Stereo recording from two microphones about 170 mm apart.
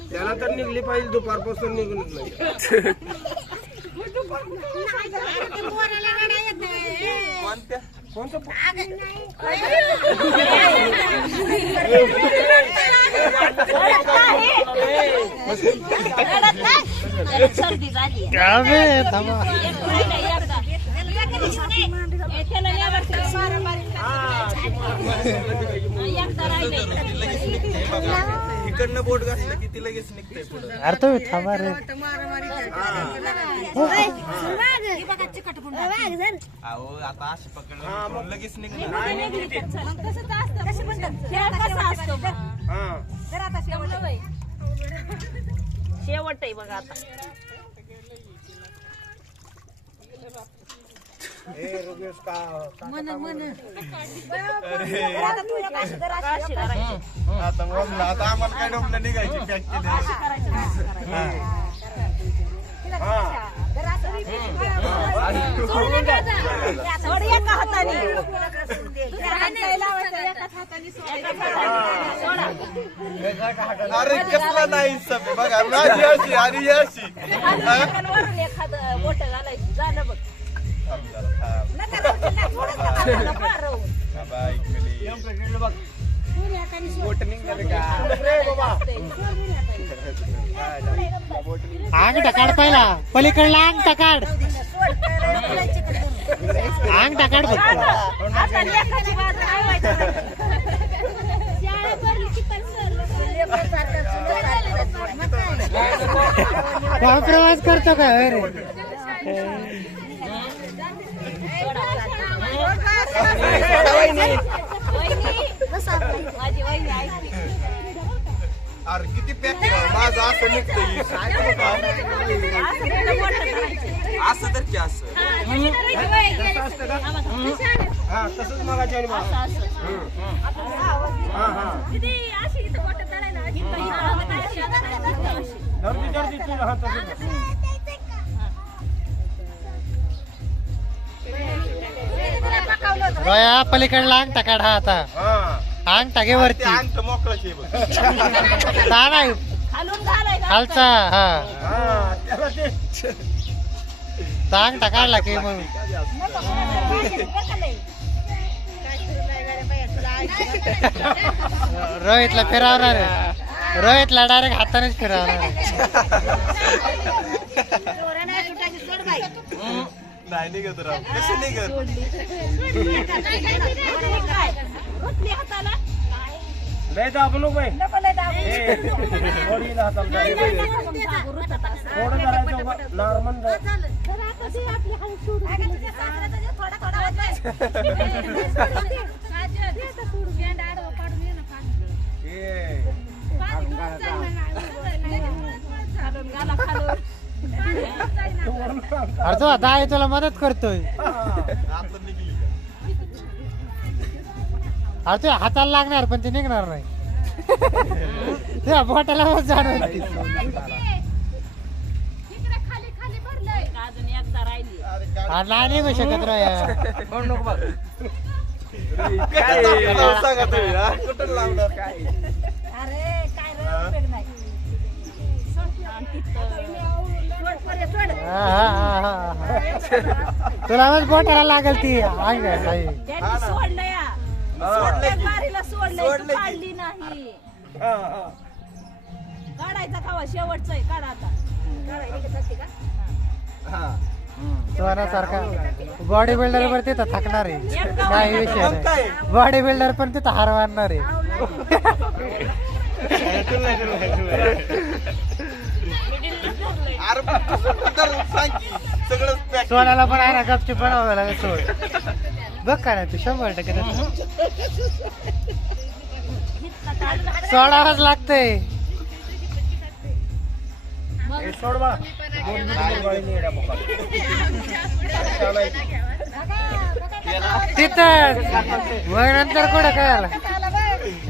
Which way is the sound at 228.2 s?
10° right (ahead or behind).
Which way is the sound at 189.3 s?
90° right.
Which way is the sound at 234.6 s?
15° right (ahead or behind).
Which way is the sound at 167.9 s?
55° right (ahead or behind).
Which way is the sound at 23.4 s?
20° right (ahead or behind).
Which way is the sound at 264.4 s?
45° right (ahead or behind).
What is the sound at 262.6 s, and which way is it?
Speech, 20° right (ahead or behind).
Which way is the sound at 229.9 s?
5° left (ahead or behind).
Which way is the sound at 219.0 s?
20° right (ahead or behind).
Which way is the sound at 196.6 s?
15° left (ahead or behind).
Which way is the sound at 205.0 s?
15° right (ahead or behind).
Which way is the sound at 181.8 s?
75° right (ahead or behind).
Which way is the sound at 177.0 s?
10° right (ahead or behind).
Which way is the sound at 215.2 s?
20° right (ahead or behind).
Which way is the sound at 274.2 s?
60° right (ahead or behind).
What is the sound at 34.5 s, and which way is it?
Speech, 60° right (ahead or behind).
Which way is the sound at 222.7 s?
25° right (ahead or behind).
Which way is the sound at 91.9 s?
40° left (ahead or behind).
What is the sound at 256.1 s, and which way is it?
Chatter, 40° right (ahead or behind).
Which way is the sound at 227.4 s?
65° right (ahead or behind).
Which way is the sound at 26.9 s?
65° right (ahead or behind).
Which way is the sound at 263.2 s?
10° right (ahead or behind).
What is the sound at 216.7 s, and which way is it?
Speech, centre (ahead or behind).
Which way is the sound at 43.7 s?
65° right (ahead or behind).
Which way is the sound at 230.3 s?
15° right (ahead or behind).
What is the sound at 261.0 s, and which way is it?
Speech, 25° right (ahead or behind).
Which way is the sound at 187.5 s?
15° left (ahead or behind).